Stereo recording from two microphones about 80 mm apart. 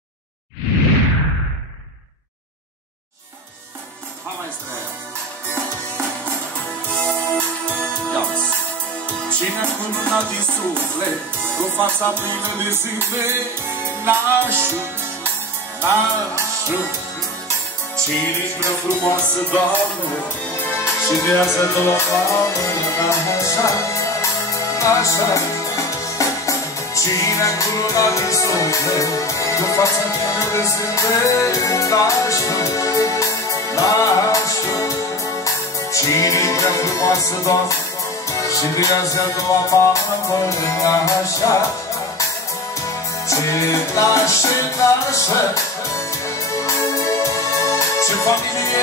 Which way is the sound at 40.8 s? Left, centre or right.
Left.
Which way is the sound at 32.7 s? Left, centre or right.
Left.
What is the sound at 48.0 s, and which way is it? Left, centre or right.
Music, left.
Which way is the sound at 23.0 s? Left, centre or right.
Left.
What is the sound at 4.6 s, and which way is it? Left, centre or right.
Music, right.